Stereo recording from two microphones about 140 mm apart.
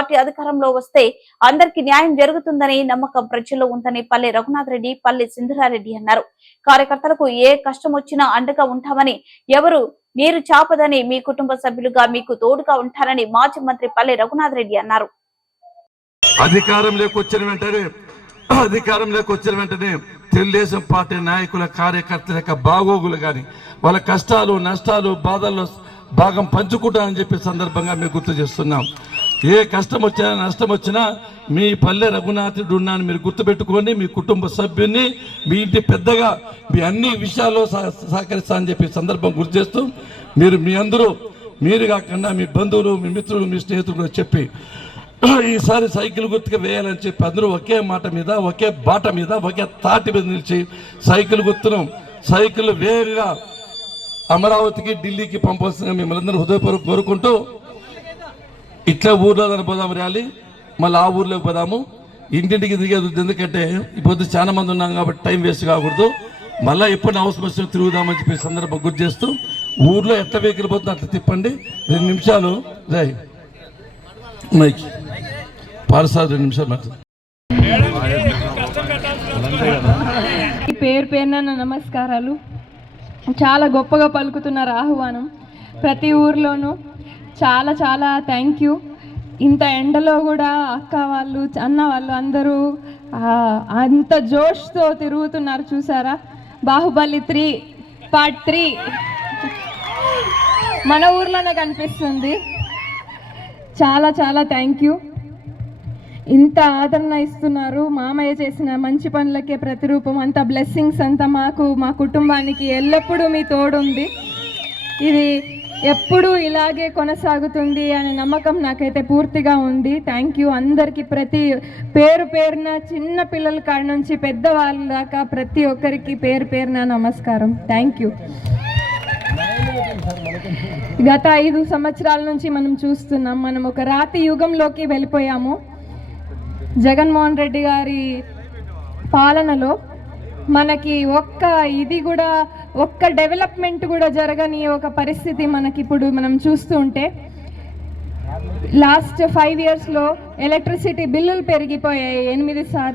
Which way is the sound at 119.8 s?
90° left.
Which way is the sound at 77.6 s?
55° right (ahead or behind).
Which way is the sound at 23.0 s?
40° left (ahead or behind).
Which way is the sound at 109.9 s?
90° left.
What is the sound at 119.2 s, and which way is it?
Speech, 10° right (ahead or behind).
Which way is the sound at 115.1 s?
20° right (ahead or behind).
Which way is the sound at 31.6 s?
10° left (ahead or behind).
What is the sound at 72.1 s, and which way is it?
Speech, centre (ahead or behind).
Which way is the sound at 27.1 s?
40° left (ahead or behind).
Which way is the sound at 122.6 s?
90° left.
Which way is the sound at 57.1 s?
Centre (ahead or behind).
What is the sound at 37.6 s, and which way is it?
A man's voice, 45° left (ahead or behind).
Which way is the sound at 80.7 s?
Centre (ahead or behind).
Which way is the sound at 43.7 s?
5° left (ahead or behind).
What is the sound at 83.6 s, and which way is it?
Speech, 5° left (ahead or behind).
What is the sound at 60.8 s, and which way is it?
A man's voice, 10° left (ahead or behind).